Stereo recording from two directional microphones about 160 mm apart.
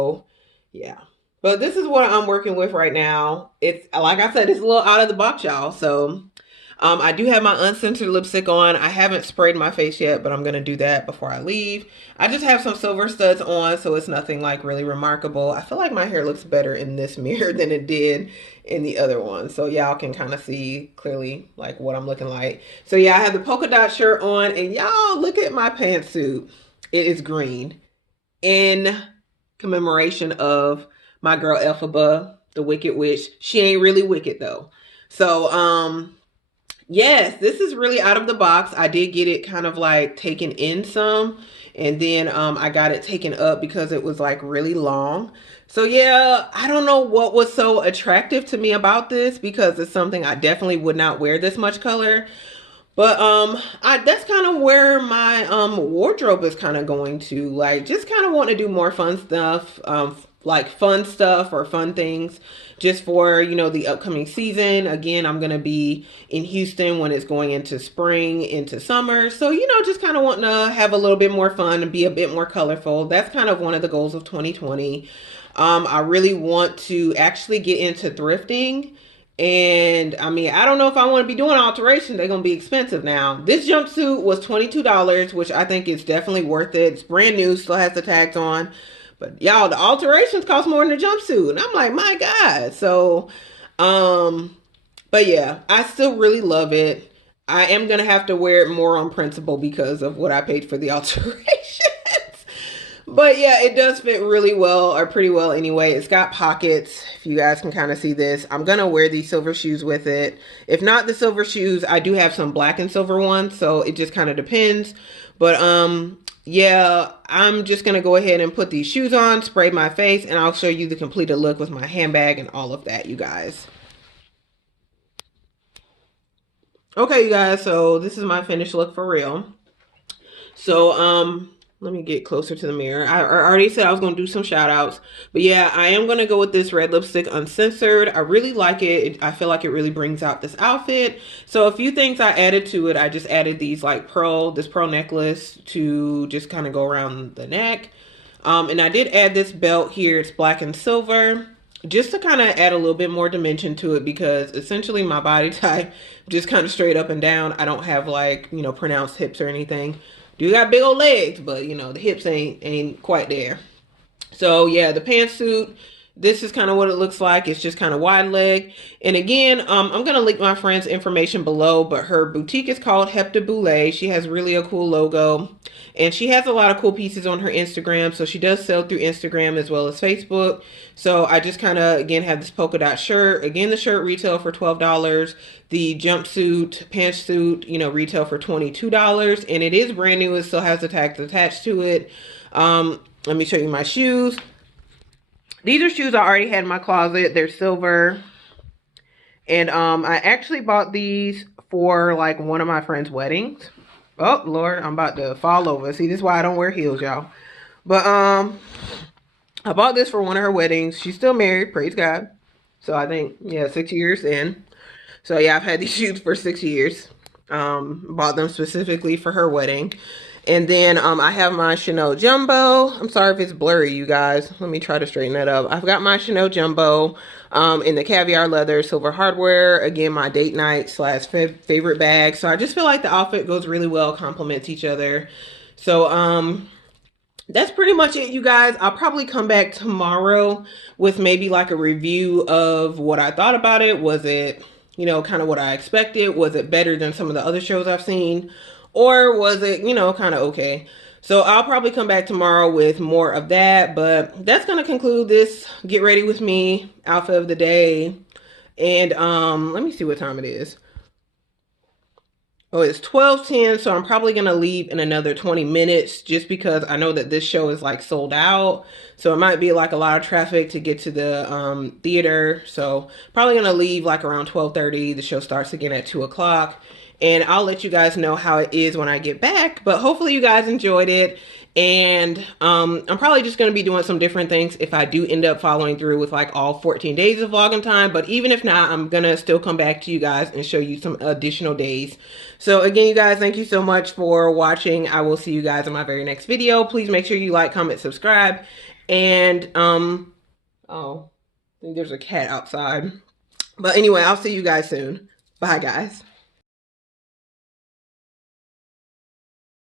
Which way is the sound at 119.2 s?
55° right (ahead or behind).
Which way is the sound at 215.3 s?
Centre (ahead or behind).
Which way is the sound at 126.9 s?
30° right (ahead or behind).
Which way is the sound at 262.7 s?
35° right (ahead or behind).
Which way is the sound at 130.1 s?
55° right (ahead or behind).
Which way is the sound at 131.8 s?
35° right (ahead or behind).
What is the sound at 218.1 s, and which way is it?
A man's voice, 20° right (ahead or behind).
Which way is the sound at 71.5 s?
45° right (ahead or behind).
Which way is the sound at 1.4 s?
40° right (ahead or behind).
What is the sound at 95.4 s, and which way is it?
Speech, 40° right (ahead or behind).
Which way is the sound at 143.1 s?
45° right (ahead or behind).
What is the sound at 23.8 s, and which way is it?
Speech, 40° right (ahead or behind).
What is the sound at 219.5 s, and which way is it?
A man's voice, 35° right (ahead or behind).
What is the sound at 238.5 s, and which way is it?
Speech, 30° right (ahead or behind).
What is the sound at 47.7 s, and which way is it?
Speech, 40° right (ahead or behind).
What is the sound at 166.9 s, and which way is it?
Speech, 40° right (ahead or behind).